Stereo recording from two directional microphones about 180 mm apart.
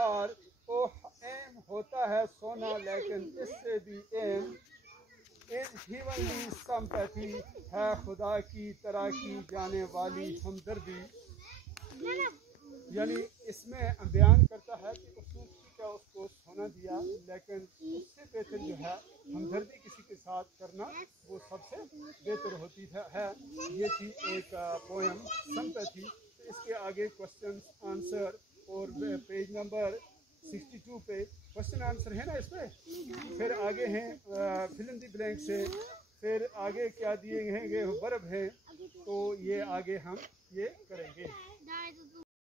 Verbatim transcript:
वो एम होता है सोना, लेकिन इससे भी एम इज हीवनली सिंपैथी है खुदा की तरह की जाने वाली हमदर्दी। यानी इसमें बयान करता है कि उसने ठीक है उसको सोना दिया, लेकिन उससे बेहतर जो है हमदर्दी किसी के साथ करना वो सबसे बेहतर होती है। ये थी एक पोएम सिंपैथी। इसके आगे क्वेश्चन आंसर और पेज नंबर बासठ पे क्वेश्चन आंसर है ना इसमें। फिर आगे हैं फिल इन द ब्लैंक से, फिर आगे क्या दिए हैं वर्ब हैं, तो ये आगे हम ये करेंगे।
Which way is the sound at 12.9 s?
15° right (ahead or behind).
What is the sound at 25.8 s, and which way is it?
A child's voice, 40° left (ahead or behind).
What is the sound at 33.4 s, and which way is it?
Speech, 15° right (ahead or behind).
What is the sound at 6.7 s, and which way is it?
Speech, 10° right (ahead or behind).